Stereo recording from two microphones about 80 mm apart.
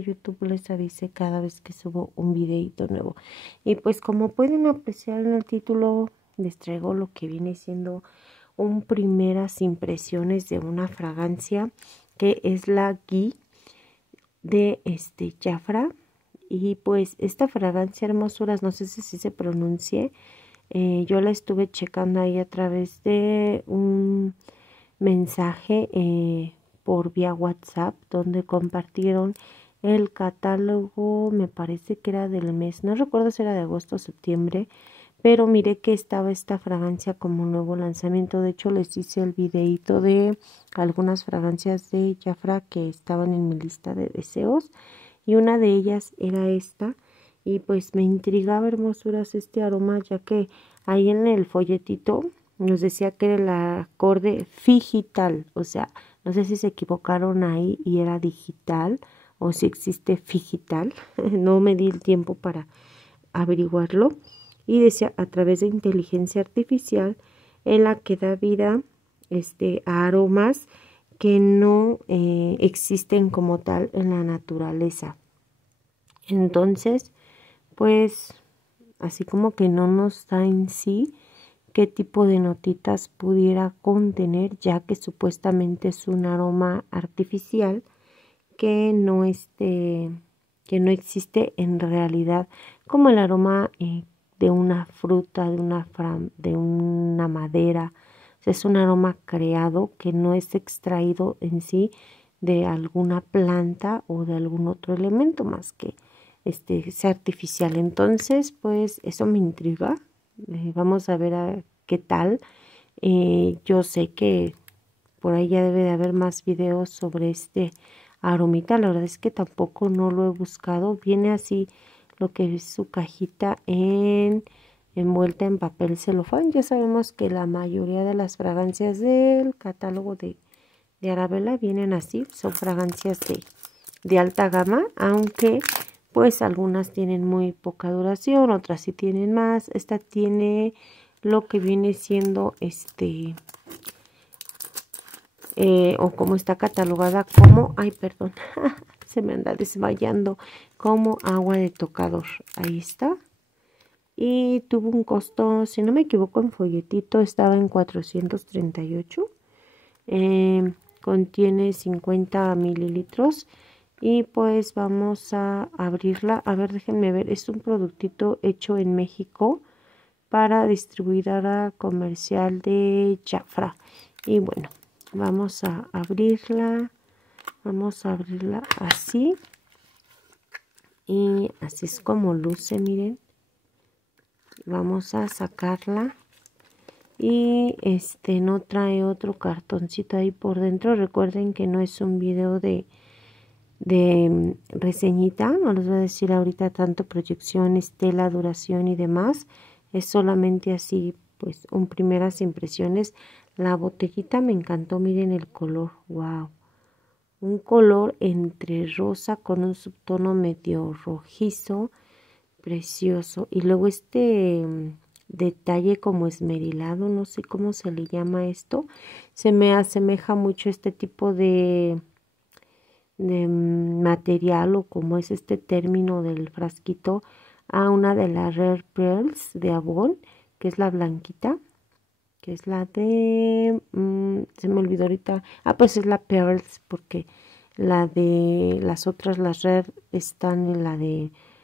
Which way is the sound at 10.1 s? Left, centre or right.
Left.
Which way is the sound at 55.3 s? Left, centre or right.
Centre.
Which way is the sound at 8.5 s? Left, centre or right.
Left.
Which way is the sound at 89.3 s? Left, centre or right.
Left.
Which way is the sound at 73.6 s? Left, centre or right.
Left.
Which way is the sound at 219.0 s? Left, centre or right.
Left.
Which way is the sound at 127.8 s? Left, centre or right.
Left.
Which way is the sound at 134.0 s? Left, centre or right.
Centre.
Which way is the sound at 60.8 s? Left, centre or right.
Centre.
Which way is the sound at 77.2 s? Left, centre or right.
Left.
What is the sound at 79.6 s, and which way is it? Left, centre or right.
Speech, left.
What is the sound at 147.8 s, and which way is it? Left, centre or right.
Speech, centre.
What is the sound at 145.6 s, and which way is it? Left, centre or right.
Speech, centre.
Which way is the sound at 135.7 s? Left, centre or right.
Right.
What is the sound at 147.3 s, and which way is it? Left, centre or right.
Speech, right.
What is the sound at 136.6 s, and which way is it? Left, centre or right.
Speech, centre.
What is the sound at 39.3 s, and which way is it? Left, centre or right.
Speech, left.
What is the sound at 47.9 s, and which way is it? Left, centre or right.
Speech, centre.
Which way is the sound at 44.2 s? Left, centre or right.
Centre.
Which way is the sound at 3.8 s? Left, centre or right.
Right.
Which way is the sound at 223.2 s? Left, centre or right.
Left.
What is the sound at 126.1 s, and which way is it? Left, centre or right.
Speech, left.